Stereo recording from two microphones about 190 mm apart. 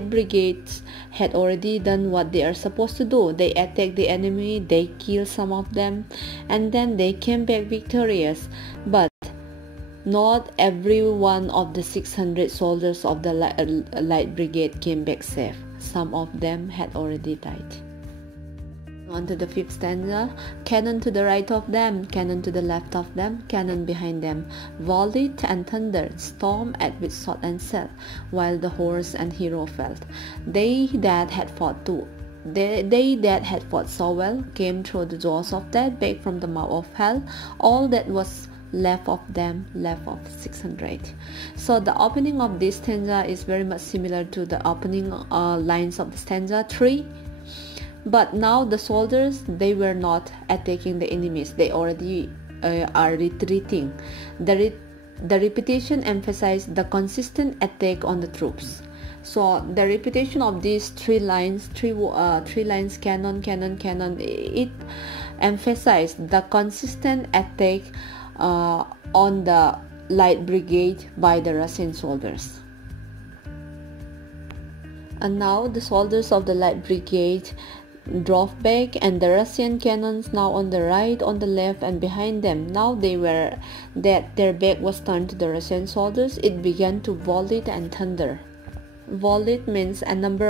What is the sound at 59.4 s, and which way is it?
Speech, 55° right (ahead or behind).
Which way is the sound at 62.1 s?
30° right (ahead or behind).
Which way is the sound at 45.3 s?
30° right (ahead or behind).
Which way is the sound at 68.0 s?
25° right (ahead or behind).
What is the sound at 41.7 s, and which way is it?
A woman's voice, 25° right (ahead or behind).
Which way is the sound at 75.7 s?
25° right (ahead or behind).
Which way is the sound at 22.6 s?
25° right (ahead or behind).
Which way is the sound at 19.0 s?
25° right (ahead or behind).